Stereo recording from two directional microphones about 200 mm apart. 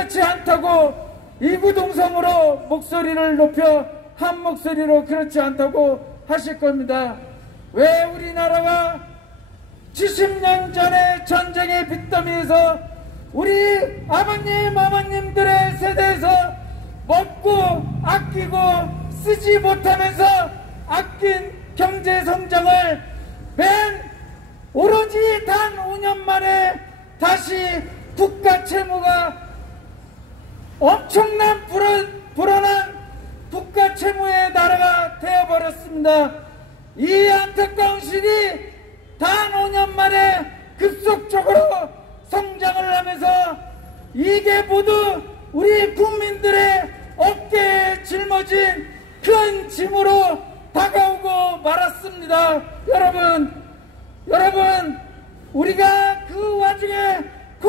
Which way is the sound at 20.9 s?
20° left (ahead or behind).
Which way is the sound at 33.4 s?
20° left (ahead or behind).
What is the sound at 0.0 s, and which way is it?
A man's voice, 20° left (ahead or behind).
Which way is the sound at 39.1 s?
20° left (ahead or behind).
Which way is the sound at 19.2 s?
20° left (ahead or behind).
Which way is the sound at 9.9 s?
20° left (ahead or behind).